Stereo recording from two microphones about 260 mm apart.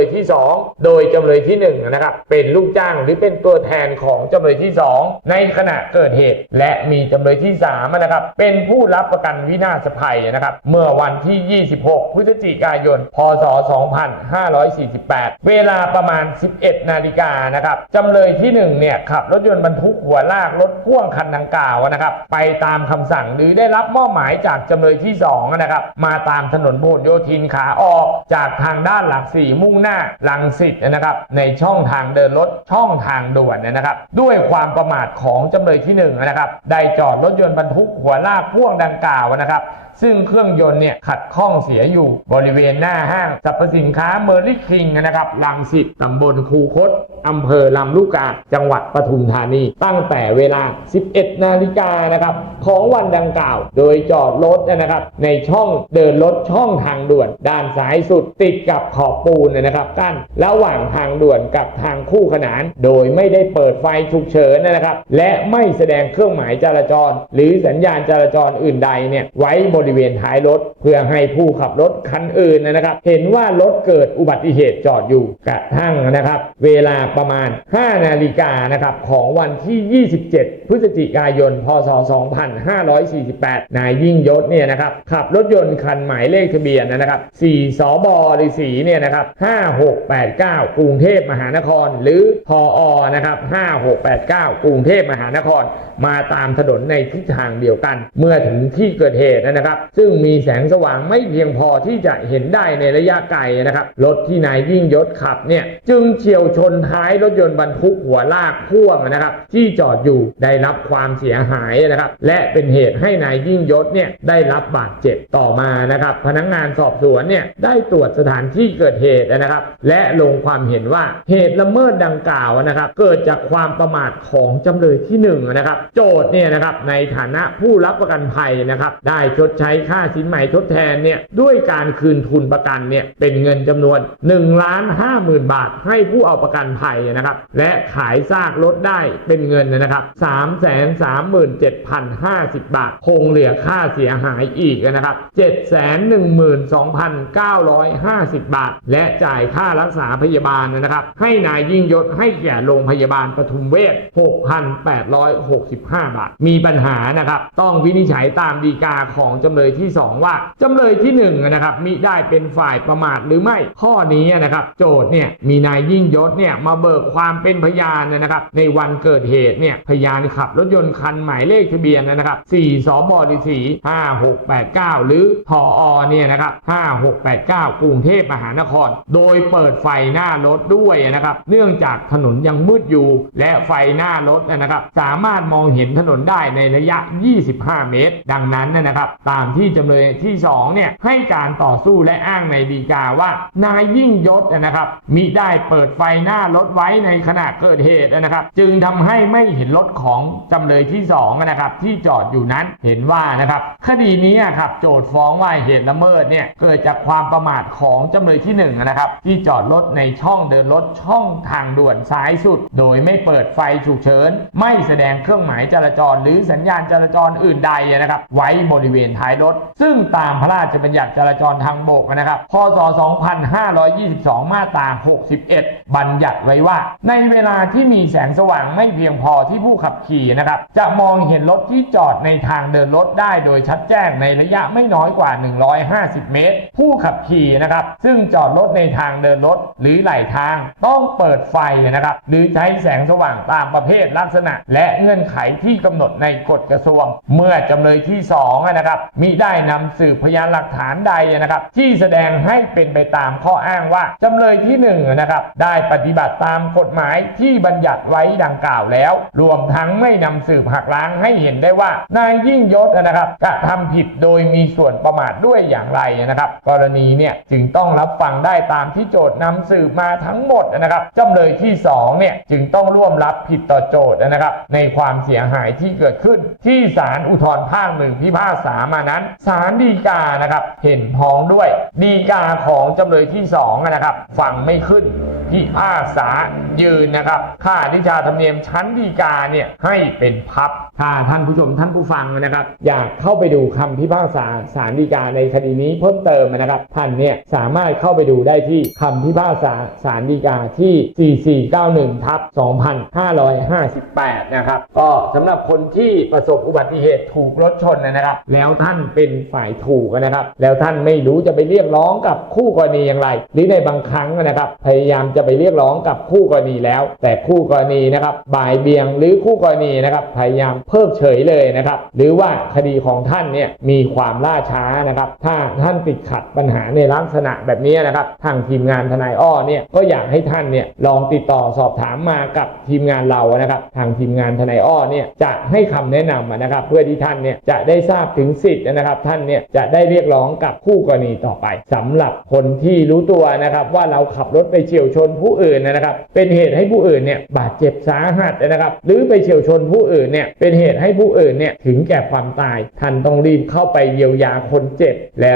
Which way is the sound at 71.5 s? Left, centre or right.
Left.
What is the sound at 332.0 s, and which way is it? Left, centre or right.
Speech, left.